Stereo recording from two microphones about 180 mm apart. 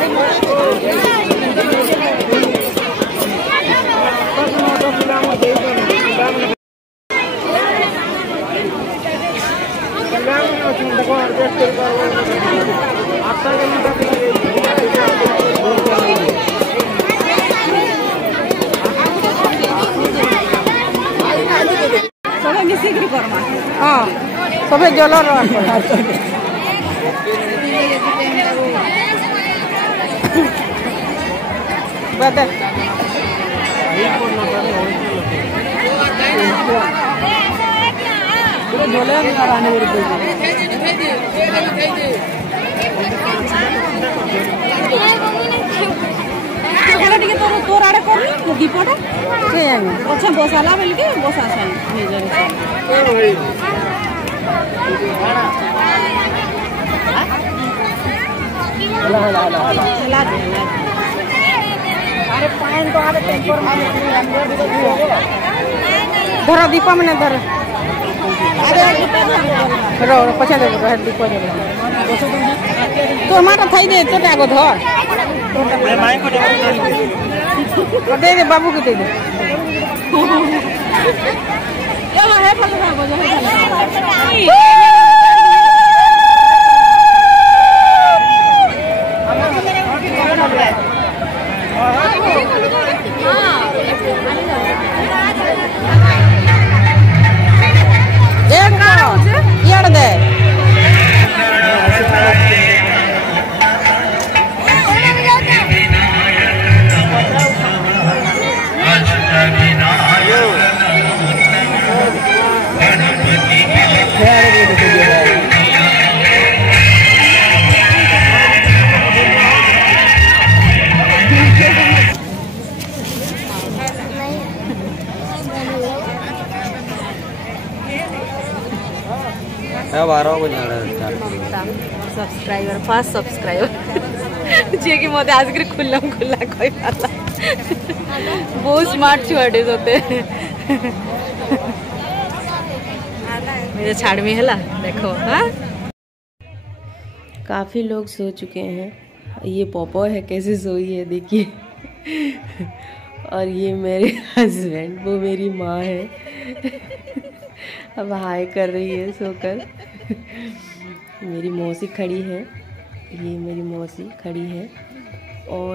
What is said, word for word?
हाँ सब जल तोर आड़े कर दीपटा अच्छा बसाला बोल के बसा धर दीप मैंने धर पचा दे दीप तो माटा थी दे तो आग धर दे दे बाबू को दे दे बारह को सब्सक्राइबर फास्ट सब्सक्राइबर जे कि मते आज के खुल्ला खुल्ला कहि पाला बहुत स्मार्ट छुआडे होते मेरे छाड़मी हला देखो। हाँ काफ़ी लोग सो चुके हैं। ये पोपो है कैसे सोई है देखिए। और ये मेरे हस्बैंड, वो मेरी माँ है अब हाय कर रही है सोकर। मेरी मौसी खड़ी है, ये मेरी मौसी खड़ी है। और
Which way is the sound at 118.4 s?
45° left (ahead or behind).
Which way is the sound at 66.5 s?
10° left (ahead or behind).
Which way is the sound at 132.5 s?
5° right (ahead or behind).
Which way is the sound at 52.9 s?
55° left (ahead or behind).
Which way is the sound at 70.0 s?
5° left (ahead or behind).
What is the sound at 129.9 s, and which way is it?
Speech, 5° left (ahead or behind).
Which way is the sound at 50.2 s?
30° right (ahead or behind).